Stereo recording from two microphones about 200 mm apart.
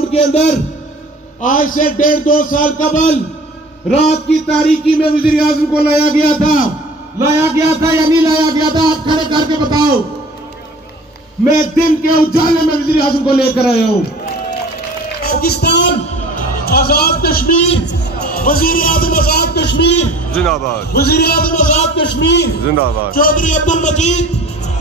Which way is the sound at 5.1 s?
50° left (ahead or behind).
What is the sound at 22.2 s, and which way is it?
A man's voice, 60° left (ahead or behind).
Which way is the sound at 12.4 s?
50° left (ahead or behind).